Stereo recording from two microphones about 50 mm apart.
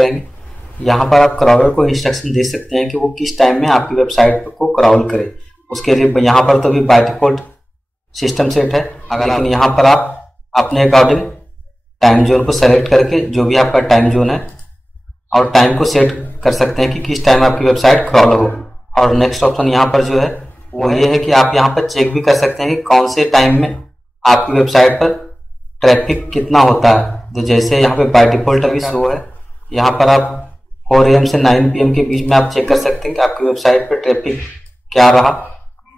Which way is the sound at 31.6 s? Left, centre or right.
Left.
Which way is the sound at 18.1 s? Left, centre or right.
Centre.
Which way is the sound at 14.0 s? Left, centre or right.
Centre.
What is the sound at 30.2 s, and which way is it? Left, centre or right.
Speech, left.